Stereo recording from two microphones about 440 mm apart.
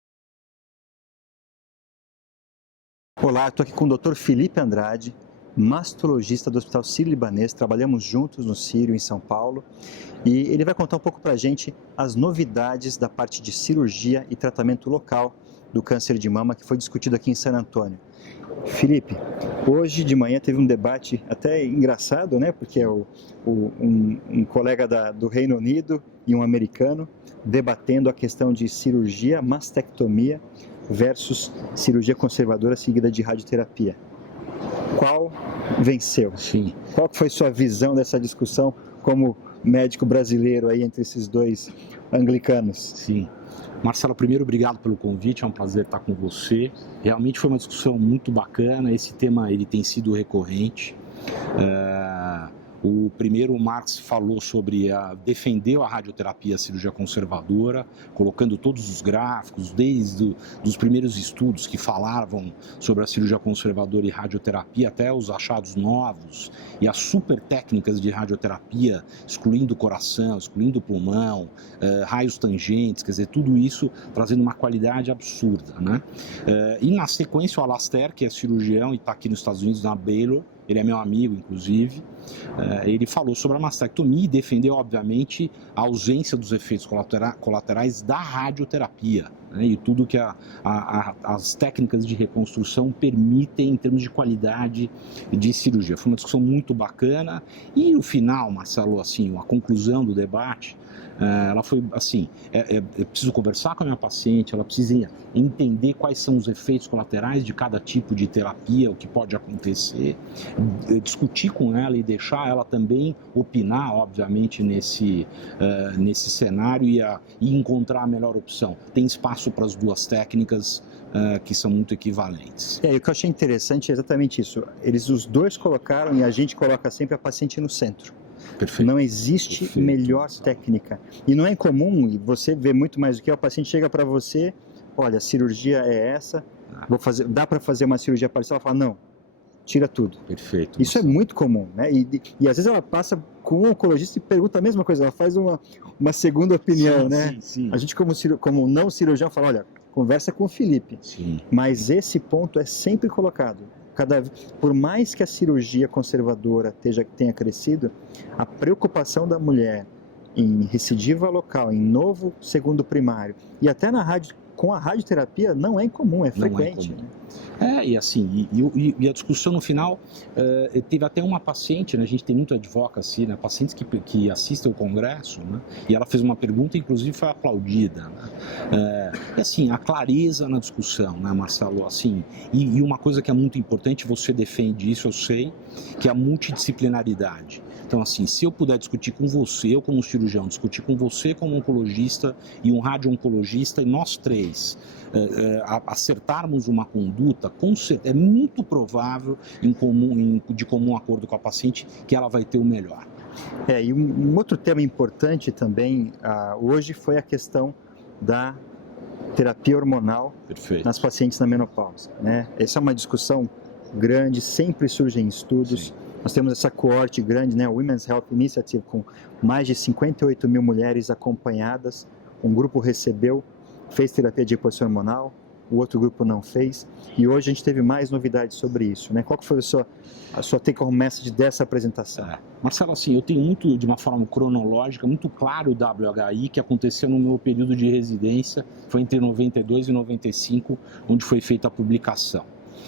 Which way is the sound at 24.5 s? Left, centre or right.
Left.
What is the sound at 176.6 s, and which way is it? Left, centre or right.
Speech, right.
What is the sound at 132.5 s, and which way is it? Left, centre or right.
Speech, left.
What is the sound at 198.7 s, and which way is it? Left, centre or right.
Speech, right.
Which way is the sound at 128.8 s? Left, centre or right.
Left.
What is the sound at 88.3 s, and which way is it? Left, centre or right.
Speech, right.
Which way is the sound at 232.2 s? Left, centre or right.
Right.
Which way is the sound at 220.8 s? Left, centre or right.
Left.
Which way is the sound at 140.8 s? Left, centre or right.
Left.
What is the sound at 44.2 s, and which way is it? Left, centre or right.
Speech, right.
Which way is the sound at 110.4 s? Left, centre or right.
Right.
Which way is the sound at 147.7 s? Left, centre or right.
Left.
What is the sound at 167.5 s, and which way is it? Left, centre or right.
Speech, right.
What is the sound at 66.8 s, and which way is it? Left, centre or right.
Speech, right.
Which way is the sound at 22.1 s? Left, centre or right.
Left.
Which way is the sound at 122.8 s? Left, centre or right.
Left.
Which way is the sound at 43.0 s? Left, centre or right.
Right.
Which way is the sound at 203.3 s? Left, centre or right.
Left.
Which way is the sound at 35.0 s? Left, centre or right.
Left.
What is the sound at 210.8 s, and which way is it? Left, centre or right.
Speech, left.